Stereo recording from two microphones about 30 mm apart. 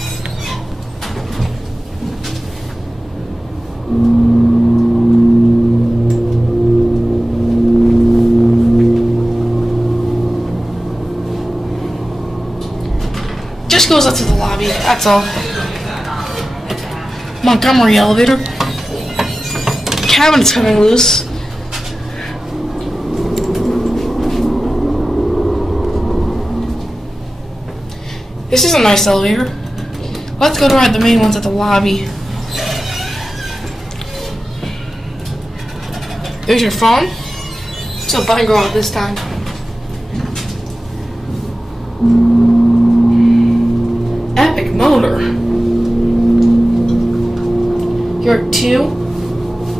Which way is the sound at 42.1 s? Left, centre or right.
Centre.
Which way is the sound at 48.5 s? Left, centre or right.
Centre.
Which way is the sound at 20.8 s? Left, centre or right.
Centre.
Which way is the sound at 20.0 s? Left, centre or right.
Centre.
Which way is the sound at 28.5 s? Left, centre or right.
Centre.